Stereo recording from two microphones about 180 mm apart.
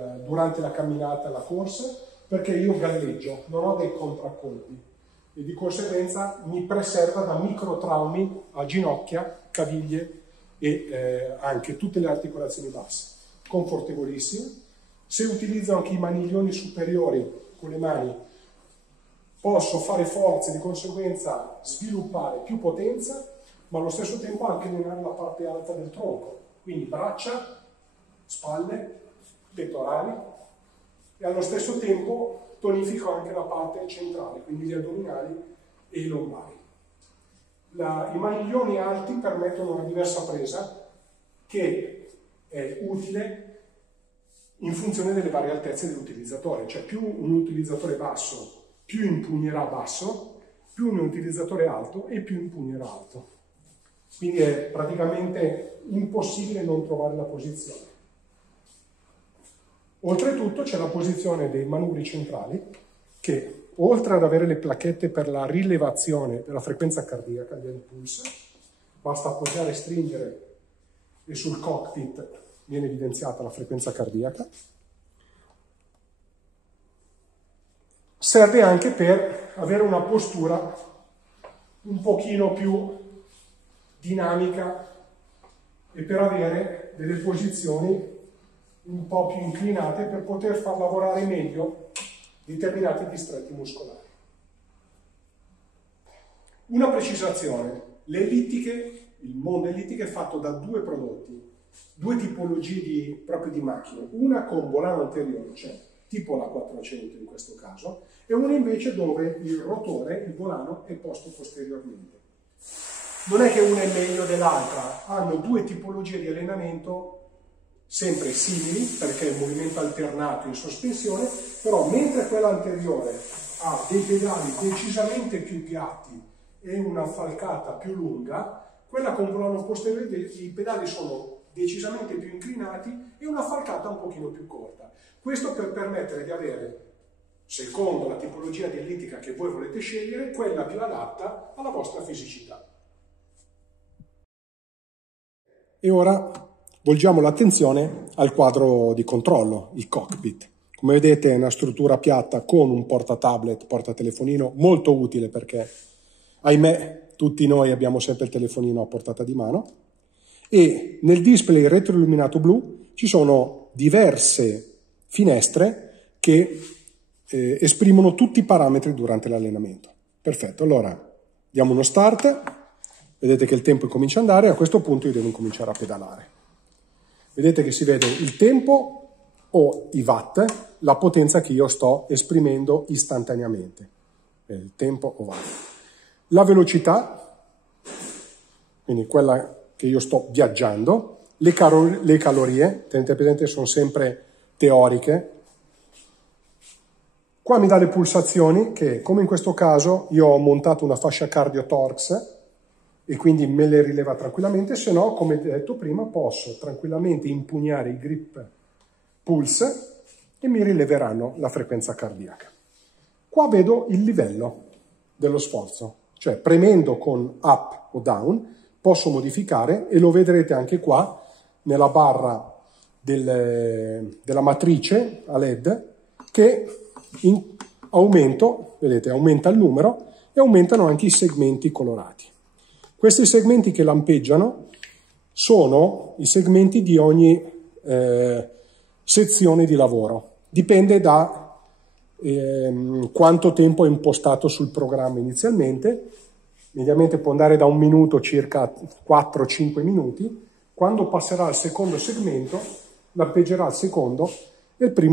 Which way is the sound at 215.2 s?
30° right (ahead or behind).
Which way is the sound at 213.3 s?
20° right (ahead or behind).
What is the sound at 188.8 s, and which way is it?
Speech, 30° right (ahead or behind).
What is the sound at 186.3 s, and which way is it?
Speech, 30° right (ahead or behind).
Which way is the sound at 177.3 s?
30° right (ahead or behind).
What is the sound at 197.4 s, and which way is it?
Speech, 15° right (ahead or behind).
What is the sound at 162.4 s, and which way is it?
Speech, 35° right (ahead or behind).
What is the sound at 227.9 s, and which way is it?
Speech, 30° right (ahead or behind).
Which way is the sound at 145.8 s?
35° right (ahead or behind).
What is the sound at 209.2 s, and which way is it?
Speech, 15° right (ahead or behind).